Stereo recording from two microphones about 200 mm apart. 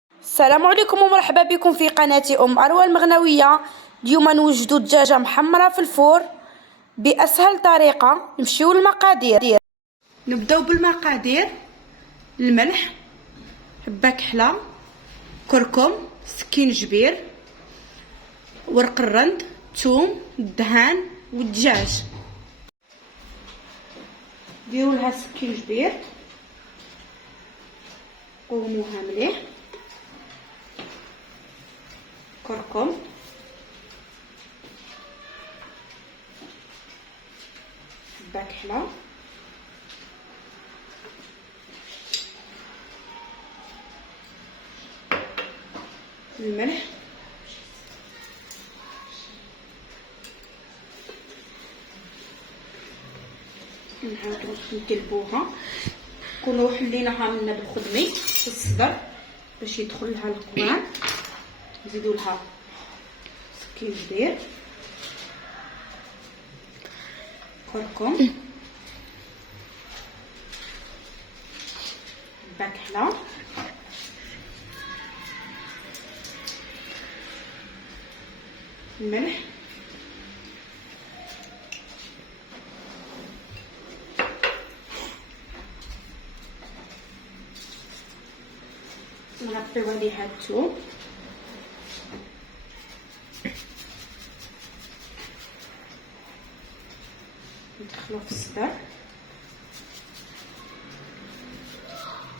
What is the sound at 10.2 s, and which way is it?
A woman's voice, 45° right (ahead or behind).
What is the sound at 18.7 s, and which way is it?
A woman's voice, 40° right (ahead or behind).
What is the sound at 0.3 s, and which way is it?
A woman's voice, 30° right (ahead or behind).